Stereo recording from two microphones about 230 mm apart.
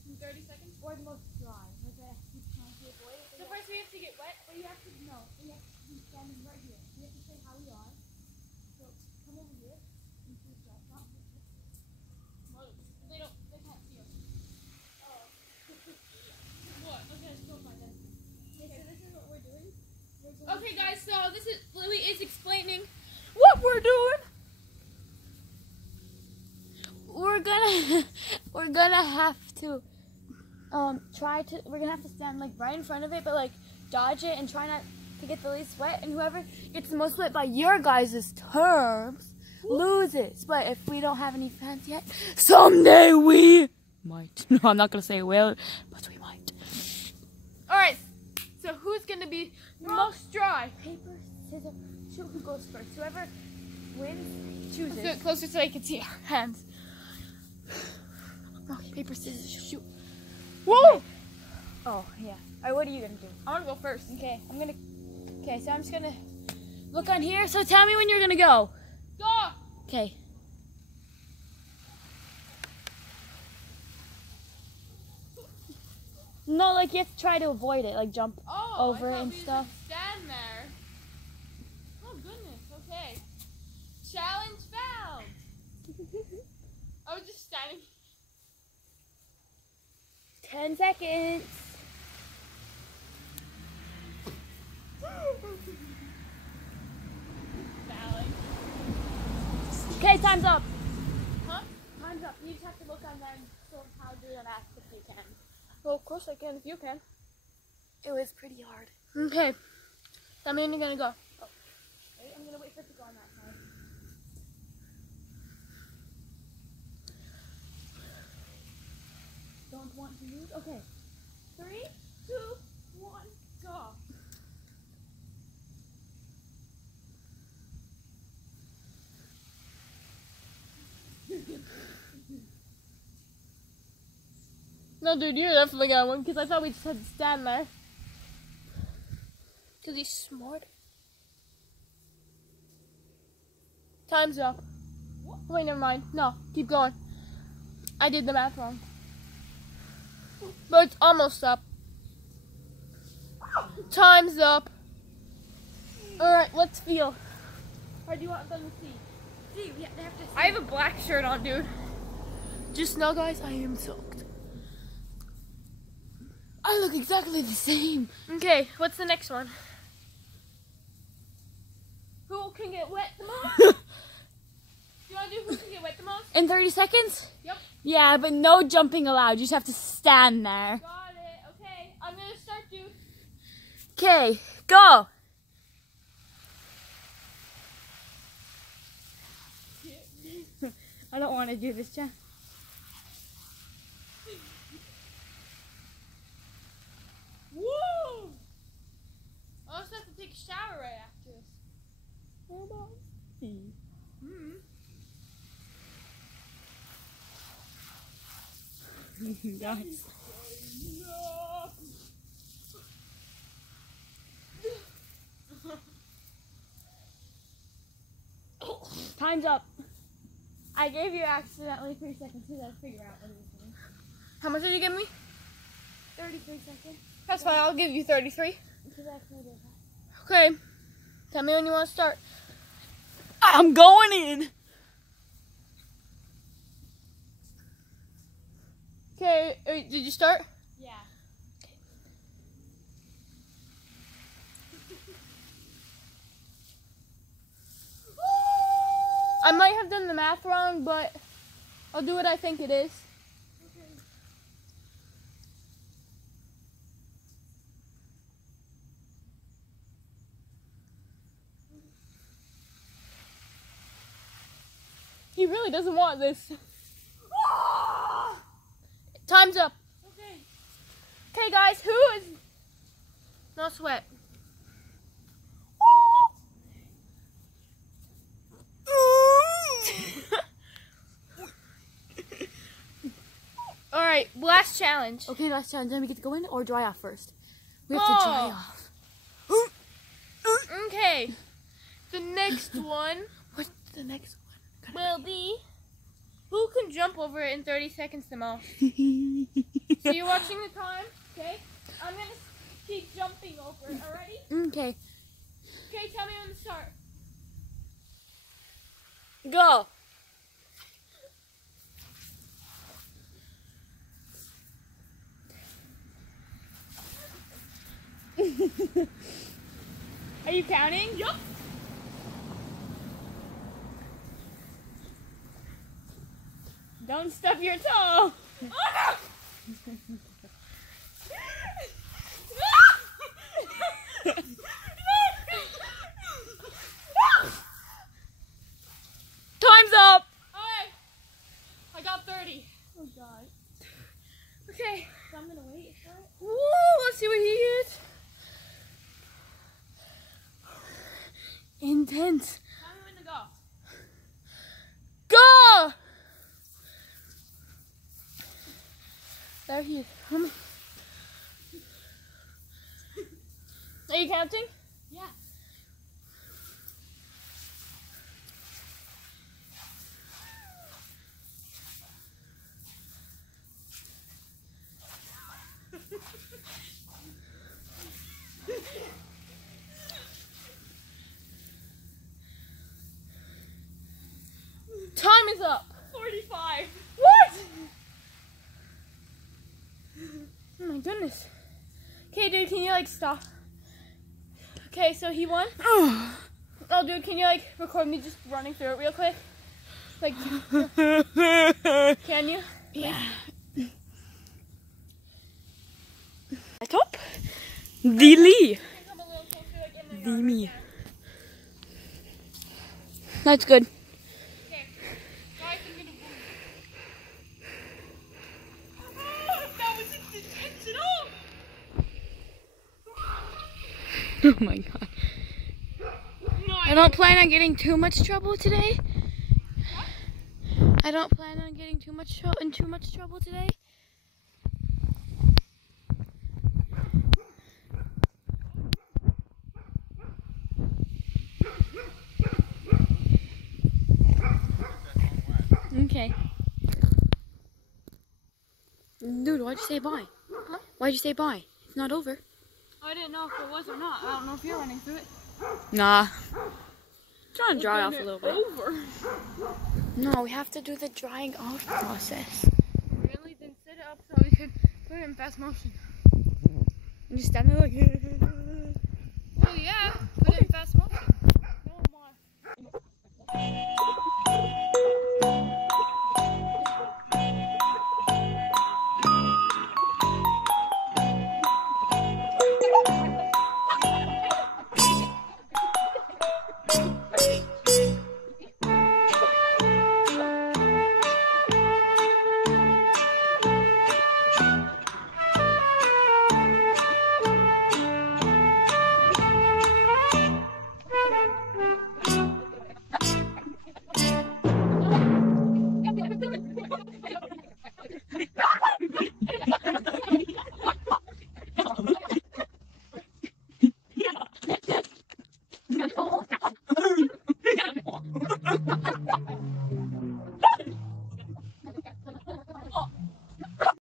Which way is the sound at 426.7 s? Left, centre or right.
Centre.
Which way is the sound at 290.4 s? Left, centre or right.
Centre.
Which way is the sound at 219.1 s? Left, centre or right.
Left.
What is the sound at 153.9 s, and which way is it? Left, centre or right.
Speech, centre.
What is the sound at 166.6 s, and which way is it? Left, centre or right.
Wail, centre.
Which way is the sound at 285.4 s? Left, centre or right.
Centre.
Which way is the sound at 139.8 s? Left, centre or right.
Centre.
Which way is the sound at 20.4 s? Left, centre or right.
Left.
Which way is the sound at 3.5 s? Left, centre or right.
Centre.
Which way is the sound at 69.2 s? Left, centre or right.
Centre.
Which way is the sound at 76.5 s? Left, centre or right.
Left.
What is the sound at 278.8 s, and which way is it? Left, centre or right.
Wail, centre.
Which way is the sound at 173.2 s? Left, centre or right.
Centre.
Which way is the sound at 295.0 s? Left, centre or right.
Centre.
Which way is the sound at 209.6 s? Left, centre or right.
Left.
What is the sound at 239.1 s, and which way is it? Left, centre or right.
A woman's voice, centre.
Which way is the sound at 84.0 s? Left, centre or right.
Centre.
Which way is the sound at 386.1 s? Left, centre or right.
Centre.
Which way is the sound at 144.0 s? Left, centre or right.
Centre.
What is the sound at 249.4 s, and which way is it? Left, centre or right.
A woman's voice, centre.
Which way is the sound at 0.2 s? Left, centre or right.
Centre.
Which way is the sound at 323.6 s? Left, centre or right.
Left.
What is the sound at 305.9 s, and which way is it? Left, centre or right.
A woman's voice, centre.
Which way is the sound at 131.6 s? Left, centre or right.
Centre.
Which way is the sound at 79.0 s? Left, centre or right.
Left.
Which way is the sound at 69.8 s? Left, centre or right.
Left.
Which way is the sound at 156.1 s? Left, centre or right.
Centre.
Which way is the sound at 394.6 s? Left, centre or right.
Centre.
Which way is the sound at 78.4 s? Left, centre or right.
Centre.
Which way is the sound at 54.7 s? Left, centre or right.
Centre.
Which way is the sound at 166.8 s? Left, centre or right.
Centre.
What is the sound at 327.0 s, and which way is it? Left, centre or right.
Speech, left.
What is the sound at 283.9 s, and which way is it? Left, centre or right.
A woman's voice, centre.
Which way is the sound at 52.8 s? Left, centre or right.
Centre.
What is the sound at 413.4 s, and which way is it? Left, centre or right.
Speech, centre.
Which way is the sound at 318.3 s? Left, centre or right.
Left.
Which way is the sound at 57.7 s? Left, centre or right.
Centre.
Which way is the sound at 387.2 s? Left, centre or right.
Centre.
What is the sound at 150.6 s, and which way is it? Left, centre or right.
Speech, centre.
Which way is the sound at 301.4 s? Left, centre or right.
Centre.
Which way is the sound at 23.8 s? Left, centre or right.
Centre.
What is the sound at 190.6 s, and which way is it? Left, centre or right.
Sizzle, left.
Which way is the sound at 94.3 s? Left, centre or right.
Centre.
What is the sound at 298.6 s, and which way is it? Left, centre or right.
Speech, centre.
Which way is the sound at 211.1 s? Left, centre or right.
Centre.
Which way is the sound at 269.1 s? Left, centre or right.
Centre.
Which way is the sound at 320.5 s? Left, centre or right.
Left.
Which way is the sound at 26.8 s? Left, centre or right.
Left.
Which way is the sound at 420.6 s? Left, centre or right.
Centre.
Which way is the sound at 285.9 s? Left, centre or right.
Centre.